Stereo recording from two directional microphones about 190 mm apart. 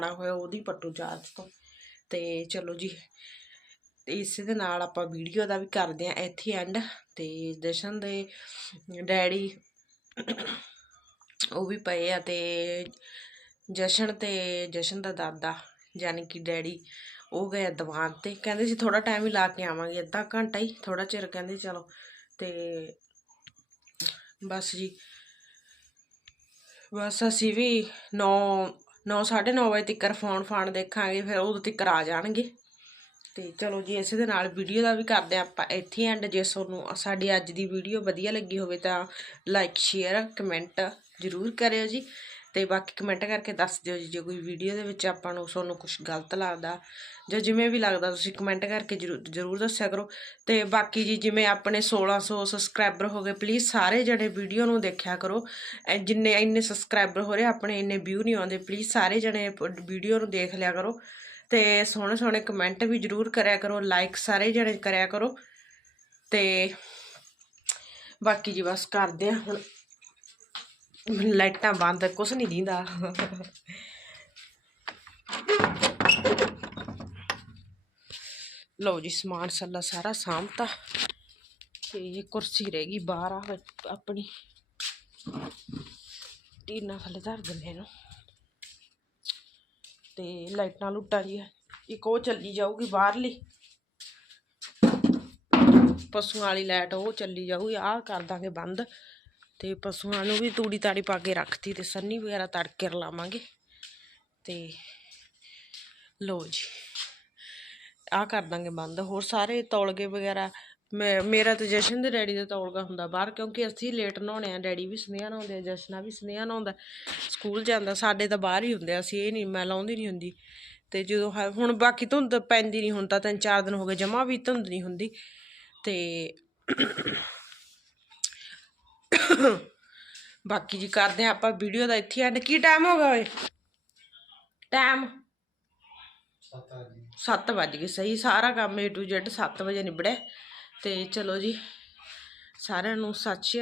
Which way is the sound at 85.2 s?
10° right (ahead or behind).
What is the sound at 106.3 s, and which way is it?
Speech, centre (ahead or behind).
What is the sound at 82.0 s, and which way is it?
Speech, centre (ahead or behind).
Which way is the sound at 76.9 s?
5° right (ahead or behind).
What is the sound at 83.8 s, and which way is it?
Speech, 30° left (ahead or behind).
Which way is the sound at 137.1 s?
5° right (ahead or behind).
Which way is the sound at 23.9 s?
5° left (ahead or behind).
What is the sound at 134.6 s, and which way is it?
Speech, 10° right (ahead or behind).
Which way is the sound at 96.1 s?
Centre (ahead or behind).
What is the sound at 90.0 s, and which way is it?
Speech, 5° left (ahead or behind).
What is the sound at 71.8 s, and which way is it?
Speech, centre (ahead or behind).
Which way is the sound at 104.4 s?
5° left (ahead or behind).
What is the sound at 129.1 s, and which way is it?
Speech, centre (ahead or behind).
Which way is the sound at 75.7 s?
20° left (ahead or behind).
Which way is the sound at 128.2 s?
Centre (ahead or behind).